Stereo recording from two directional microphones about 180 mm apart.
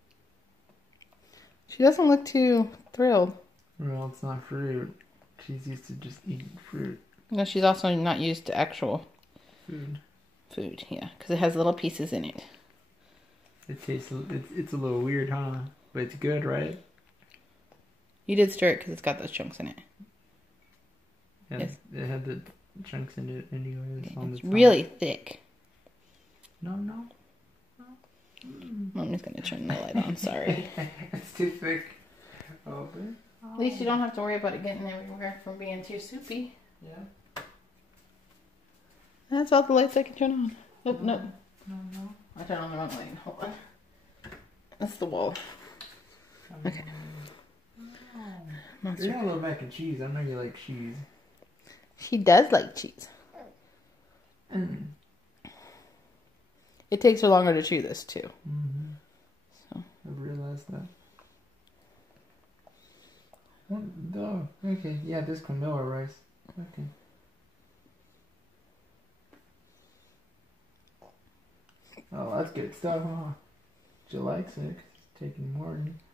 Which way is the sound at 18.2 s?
10° right (ahead or behind).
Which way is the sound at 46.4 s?
20° left (ahead or behind).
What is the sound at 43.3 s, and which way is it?
Speech, 25° left (ahead or behind).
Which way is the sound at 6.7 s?
10° right (ahead or behind).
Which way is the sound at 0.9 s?
20° left (ahead or behind).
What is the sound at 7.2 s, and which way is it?
Speech, centre (ahead or behind).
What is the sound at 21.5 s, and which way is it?
Speech, 10° right (ahead or behind).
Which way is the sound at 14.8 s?
10° right (ahead or behind).